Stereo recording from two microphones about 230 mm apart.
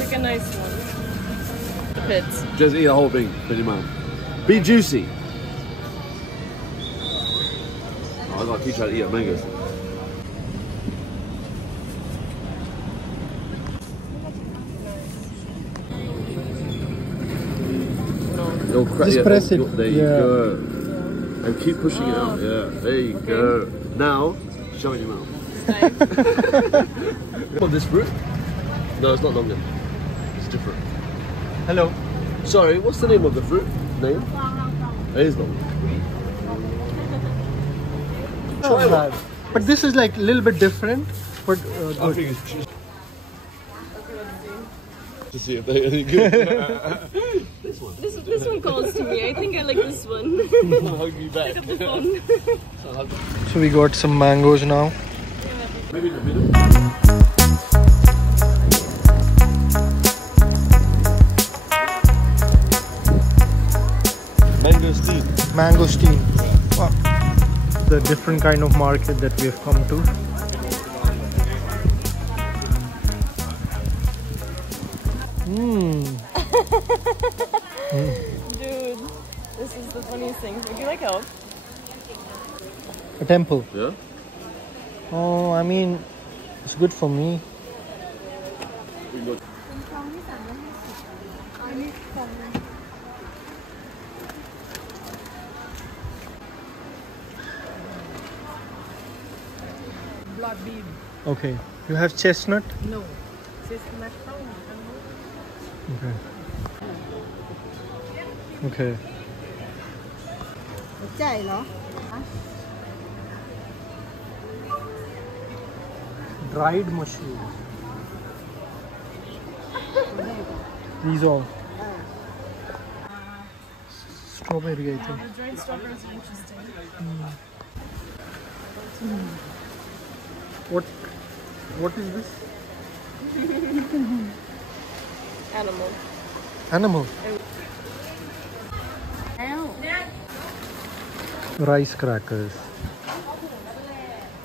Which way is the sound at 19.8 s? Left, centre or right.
Centre.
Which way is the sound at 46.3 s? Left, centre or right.
Right.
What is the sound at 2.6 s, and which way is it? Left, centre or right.
Speech, left.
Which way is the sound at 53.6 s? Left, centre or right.
Centre.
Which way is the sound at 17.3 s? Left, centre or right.
Centre.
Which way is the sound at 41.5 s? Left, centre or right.
Centre.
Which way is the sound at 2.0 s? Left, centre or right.
Centre.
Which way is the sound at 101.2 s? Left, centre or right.
Centre.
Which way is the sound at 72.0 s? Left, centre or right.
Centre.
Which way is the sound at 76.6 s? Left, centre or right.
Left.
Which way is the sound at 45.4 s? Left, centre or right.
Centre.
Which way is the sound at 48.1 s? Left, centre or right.
Centre.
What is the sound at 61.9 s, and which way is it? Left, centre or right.
Music, centre.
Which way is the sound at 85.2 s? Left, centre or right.
Centre.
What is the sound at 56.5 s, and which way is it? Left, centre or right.
Music, centre.